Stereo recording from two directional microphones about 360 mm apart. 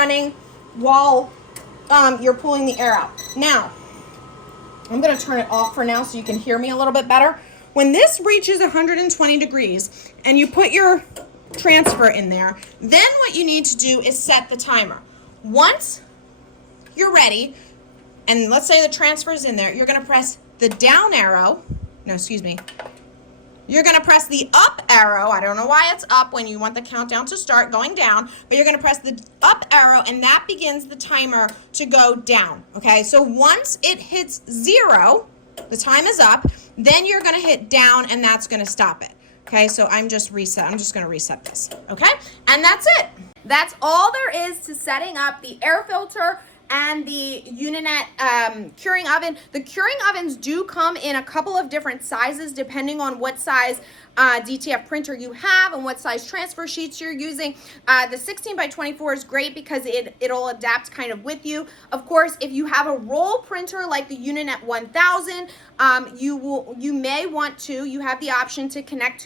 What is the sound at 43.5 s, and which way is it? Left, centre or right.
A woman's voice, centre.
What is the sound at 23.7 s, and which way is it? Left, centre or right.
A woman's voice, left.